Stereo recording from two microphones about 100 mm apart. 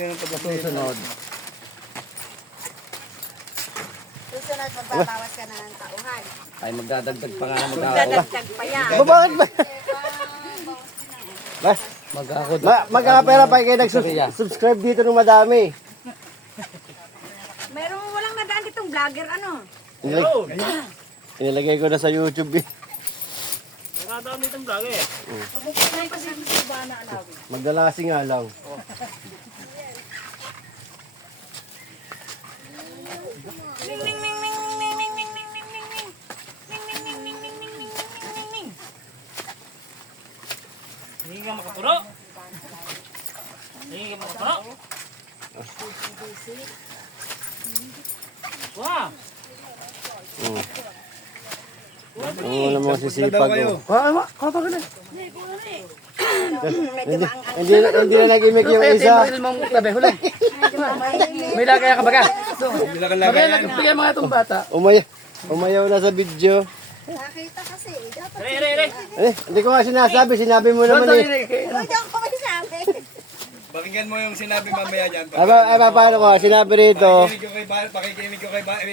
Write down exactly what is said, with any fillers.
Susunod. Susunod, magbabawas ka na ng tauhan. Ay, magdadagdag pa nga. Magdadagdag pa yan. Bakit ba? Ba? Magkakapera pa kayo nag-subscribe dito ng madami. Meron walang nadaan ditong vlogger, ano? Inilagay ko na sa YouTube eh. Nakadaan ditong vlogger. Magkakapera pa siya sa bana alawin. Magdalasi nga lang. Ning ning ning ning ning ning ning ning ning ning ning ning ning ning ning ning ning ning. Hindi ka makapuro. Hindi ka makapuro. Wah. Oh. Oh, alam mo sisipag. Ah, ma, kapa ka na. Hindi, hindi hindi na nag-imik yung isa. May lagay ka baga. Magkaya bigyan mga itong bata. Umayaw, umayaw na sa video. Nakita kasi. Re, re, re. Eh, hindi ko nga sinasabi. Sinabi mo naman eh. Hindi ako masabi. Pakinggan mo yung sinabi mamaya dyan. Ay, paano ko? Sinabi rito. Pakikinig ko kay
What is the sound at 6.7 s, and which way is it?
Speech, 55° left (ahead or behind).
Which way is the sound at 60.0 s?
40° right (ahead or behind).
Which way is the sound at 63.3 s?
50° left (ahead or behind).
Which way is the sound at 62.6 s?
35° left (ahead or behind).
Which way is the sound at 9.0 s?
40° right (ahead or behind).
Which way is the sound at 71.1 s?
25° left (ahead or behind).